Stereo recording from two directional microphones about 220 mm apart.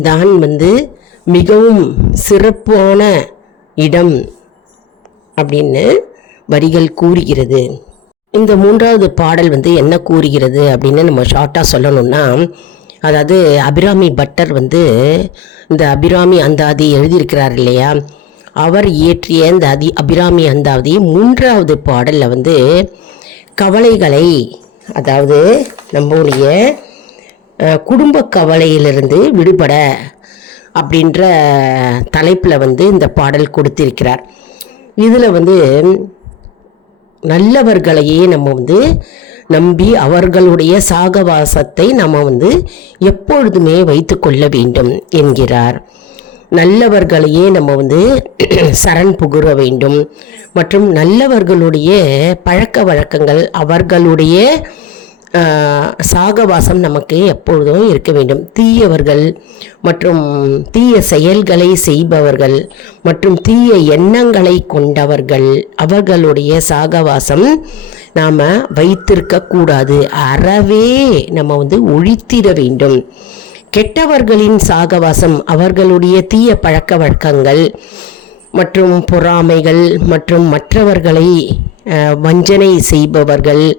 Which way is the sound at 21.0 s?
45° left (ahead or behind).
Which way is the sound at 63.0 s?
45° left (ahead or behind).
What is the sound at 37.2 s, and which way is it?
A man's voice, 45° left (ahead or behind).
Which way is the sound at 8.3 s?
45° left (ahead or behind).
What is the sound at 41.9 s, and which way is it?
Speech, 40° left (ahead or behind).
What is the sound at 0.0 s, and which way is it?
A woman's voice, 40° left (ahead or behind).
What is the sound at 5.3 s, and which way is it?
A woman's voice, 35° left (ahead or behind).